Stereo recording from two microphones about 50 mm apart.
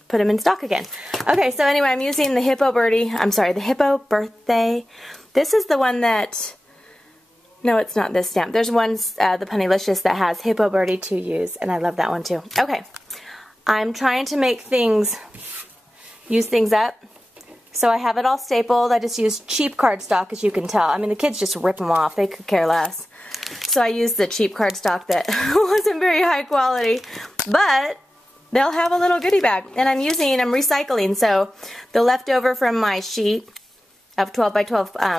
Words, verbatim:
put them in stock again. Okay, so anyway, I'm using the Hippo Birdie, I'm sorry, the Hippo Birthday. This is the one that, no, it's not this stamp. There's one, uh, the Punnylicious, that has Hippo Birdie to use, and I love that one too. Okay, I'm trying to make things, use things up. So I have it all stapled. I just used cheap cardstock, as you can tell. I mean, the kids just rip them off. They could care less. So I used the cheap cardstock that wasn't very high quality, but they'll have a little goodie bag. And I'm using, I'm recycling, so the leftover from my sheet of twelve by twelve um,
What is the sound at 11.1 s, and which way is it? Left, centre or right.
A woman's voice, right.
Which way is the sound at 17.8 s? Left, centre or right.
Centre.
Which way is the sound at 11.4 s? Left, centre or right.
Centre.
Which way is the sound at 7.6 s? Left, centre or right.
Centre.